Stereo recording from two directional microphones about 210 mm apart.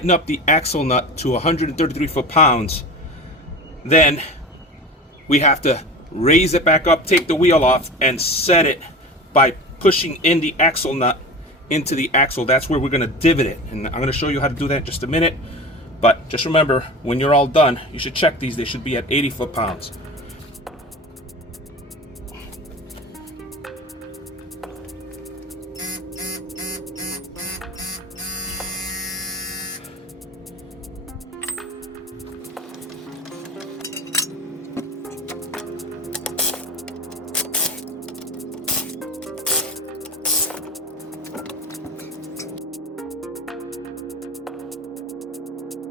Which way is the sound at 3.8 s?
35° left (ahead or behind).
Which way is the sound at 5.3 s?
30° left (ahead or behind).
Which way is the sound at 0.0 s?
35° left (ahead or behind).